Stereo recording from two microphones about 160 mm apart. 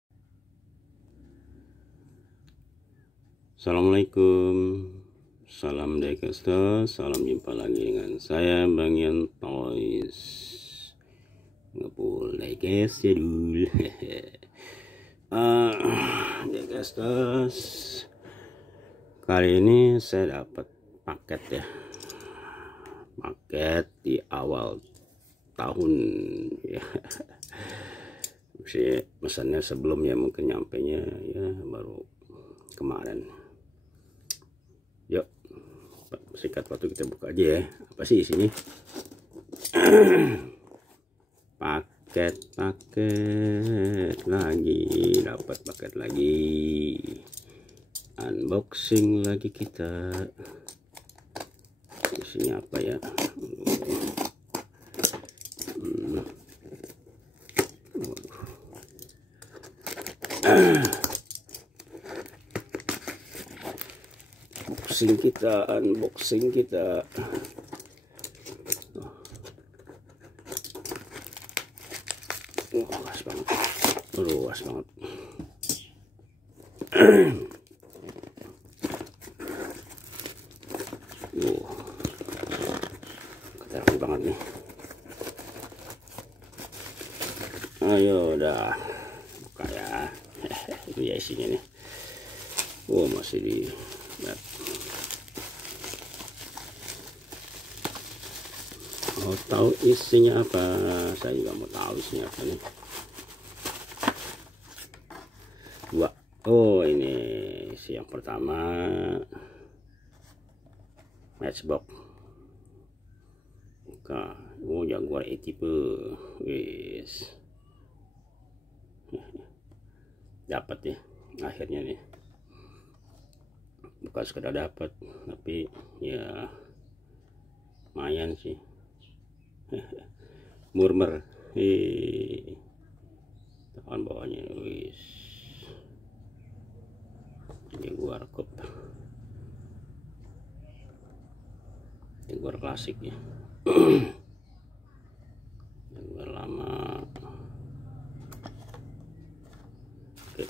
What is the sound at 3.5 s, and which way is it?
Speech, centre (ahead or behind).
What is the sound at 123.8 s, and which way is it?
Speech, 10° right (ahead or behind).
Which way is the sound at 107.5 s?
10° right (ahead or behind).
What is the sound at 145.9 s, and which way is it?
Grunt, 10° right (ahead or behind).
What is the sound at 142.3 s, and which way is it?
Speech, 5° right (ahead or behind).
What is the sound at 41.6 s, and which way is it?
Speech, 10° right (ahead or behind).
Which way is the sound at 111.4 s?
10° right (ahead or behind).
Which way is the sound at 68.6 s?
10° right (ahead or behind).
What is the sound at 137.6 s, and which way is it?
Speech, 5° right (ahead or behind).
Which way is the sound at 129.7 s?
10° right (ahead or behind).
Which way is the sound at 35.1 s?
10° right (ahead or behind).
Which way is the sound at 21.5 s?
10° right (ahead or behind).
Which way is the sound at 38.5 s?
Centre (ahead or behind).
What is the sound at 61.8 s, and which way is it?
Crumpling, 5° right (ahead or behind).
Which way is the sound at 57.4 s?
10° right (ahead or behind).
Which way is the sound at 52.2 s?
10° right (ahead or behind).